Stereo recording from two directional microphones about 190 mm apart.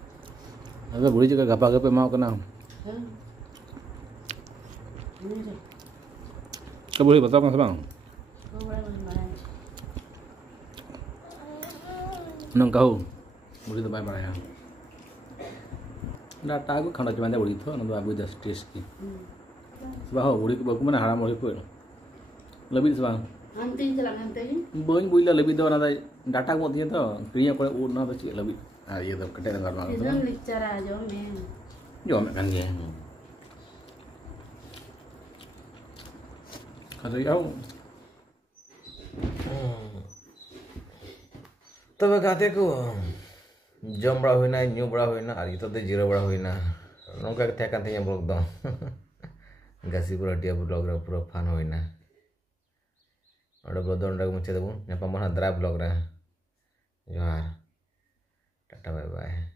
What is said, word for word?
Ada buri juga gapa-gapa mau kena. Kau boleh betul kan sebang? Nang kau, buri tu baik marah. Data aku khana cuma ada buri tu, nanti aku just taste ki. Sebab buri tu bagus mana haram buri pun. Lebih sebang. Nanti jalan nanti. Boleh buri lah lebih tu nanti data aku tiada tu. Kriya kau urut nanti cik lebih. Ah, iya tu kedai dengan orang. Itu bicara jom men. Jom kan dia. Kalau yang, tapi kata aku, jom berapa hina, new berapa hina, hari itu tu zero berapa hina. Nongka kita kan tanya blog dong. Gasi pura dia blog ra pura fan hina. Ada blog dong, ada macam tu pun. Yang paman hadra blog ra. Johar. Tata bye bye.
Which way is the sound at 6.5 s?
25° right (ahead or behind).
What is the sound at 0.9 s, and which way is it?
A man's voice, 20° right (ahead or behind).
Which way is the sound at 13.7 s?
25° left (ahead or behind).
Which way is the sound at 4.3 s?
35° right (ahead or behind).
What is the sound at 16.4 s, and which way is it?
Speech, 25° left (ahead or behind).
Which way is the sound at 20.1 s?
25° left (ahead or behind).